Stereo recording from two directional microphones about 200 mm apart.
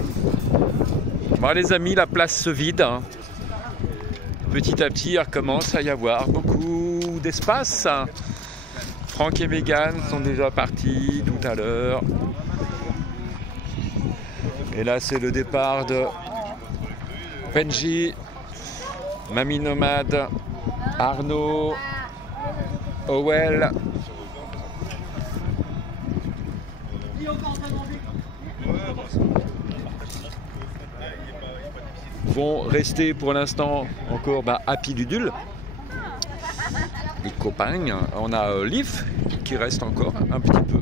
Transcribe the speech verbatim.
Bon les amis, la place se vide. Hein. Petit à petit, il recommence à y avoir beaucoup d'espace. Franck et Mégane sont déjà partis tout à l'heure. Et là, c'est le départ de Benji, Mamie Nomade, Arnaud, Owell. Vont rester pour l'instant encore bah, Happy Dudul, les copains. On a euh, Leaf qui reste encore un petit peu.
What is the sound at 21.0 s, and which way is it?
Speech, 30° left (ahead or behind).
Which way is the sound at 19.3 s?
15° left (ahead or behind).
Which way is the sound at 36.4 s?
25° left (ahead or behind).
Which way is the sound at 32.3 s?
35° left (ahead or behind).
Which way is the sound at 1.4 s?
10° left (ahead or behind).